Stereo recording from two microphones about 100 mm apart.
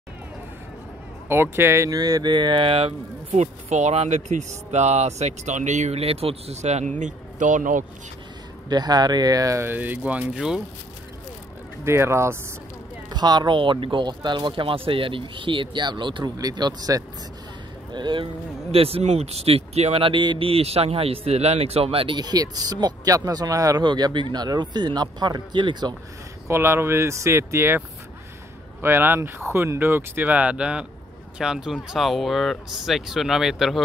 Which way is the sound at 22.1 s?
45° right (ahead or behind).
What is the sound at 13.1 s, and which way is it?
Speech, 45° right (ahead or behind).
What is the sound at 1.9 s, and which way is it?
Speech, 40° right (ahead or behind).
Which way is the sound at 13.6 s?
60° right (ahead or behind).